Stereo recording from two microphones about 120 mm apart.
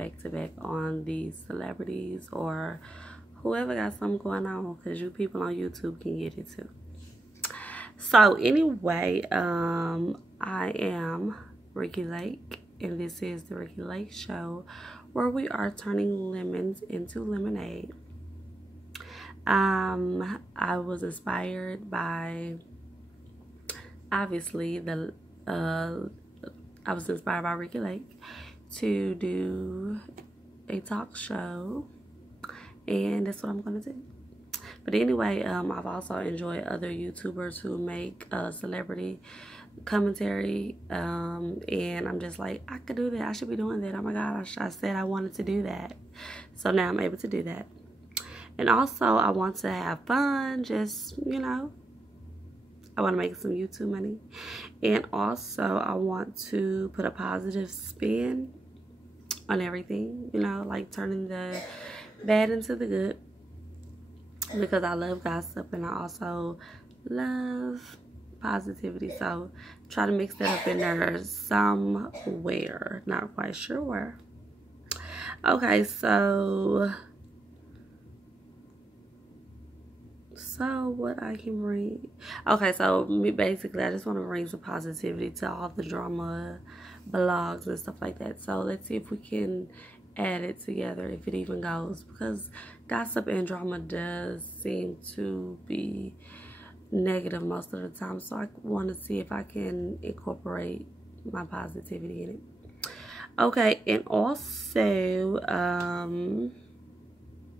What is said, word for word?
back to back on these celebrities or whoever got something going on, because you people on YouTube can get it too. So anyway, um, I am Ricky Lake, and this is the Ricky Lake Show, where we are turning lemons into lemonade. Um, I was inspired by, obviously, the uh, I was inspired by Ricky Lake to do a talk show, and that's what I'm gonna do. But anyway, um, I've also enjoyed other YouTubers who make uh, celebrity commentary, um, and I'm just like, I could do that. I should be doing that. Oh my God, I, I said I wanted to do that. So now I'm able to do that. And also, I want to have fun, just, you know, I want to make some YouTube money. And also, I want to put a positive spin on everything, you know, like turning the bad into the good. Because I love gossip and I also love positivity. So try to mix that up in there somewhere. Not quite sure where. Okay, so so what I can bring. Okay, so me basically I just want to bring some positivity to all the drama blogs and stuff like that. So let's see if we can add it together, if it even goes, because gossip and drama does seem to be negative most of the time. So I want to see if I can incorporate my positivity in it. Okay, and also um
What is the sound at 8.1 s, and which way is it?
Speech, centre (ahead or behind).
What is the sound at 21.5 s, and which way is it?
Speech, 5° left (ahead or behind).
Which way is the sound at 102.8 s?
5° left (ahead or behind).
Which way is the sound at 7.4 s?
15° left (ahead or behind).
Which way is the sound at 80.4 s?
5° right (ahead or behind).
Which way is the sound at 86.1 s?
Centre (ahead or behind).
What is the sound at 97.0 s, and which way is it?
Speech, 15° left (ahead or behind).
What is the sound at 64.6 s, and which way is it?
Speech, centre (ahead or behind).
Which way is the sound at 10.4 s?
10° left (ahead or behind).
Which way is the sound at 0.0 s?
10° left (ahead or behind).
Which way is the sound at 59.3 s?
5° left (ahead or behind).